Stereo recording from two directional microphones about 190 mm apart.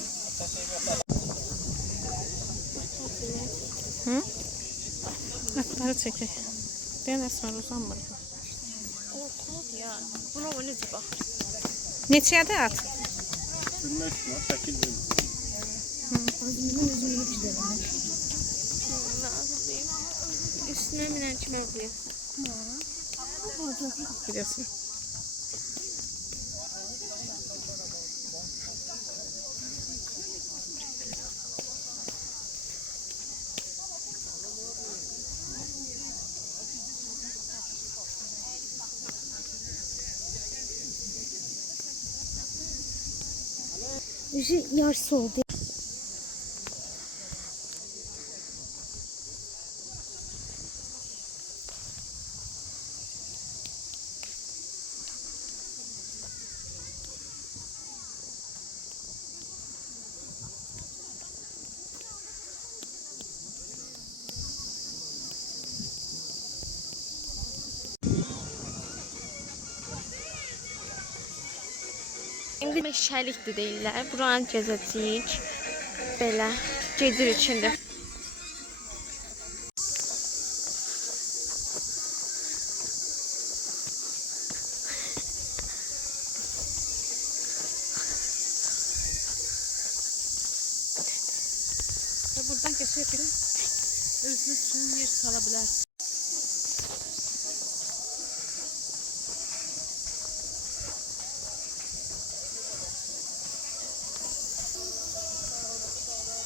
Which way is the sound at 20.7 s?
60° right (ahead or behind).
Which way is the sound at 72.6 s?
10° right (ahead or behind).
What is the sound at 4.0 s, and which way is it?
Speech, 10° right (ahead or behind).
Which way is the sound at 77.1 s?
55° left (ahead or behind).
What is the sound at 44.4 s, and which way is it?
Speech, 50° left (ahead or behind).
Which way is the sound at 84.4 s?
5° right (ahead or behind).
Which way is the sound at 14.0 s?
30° left (ahead or behind).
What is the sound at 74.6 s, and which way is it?
Music, 50° left (ahead or behind).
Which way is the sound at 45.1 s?
30° left (ahead or behind).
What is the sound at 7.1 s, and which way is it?
Speech, centre (ahead or behind).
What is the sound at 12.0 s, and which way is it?
Speech, centre (ahead or behind).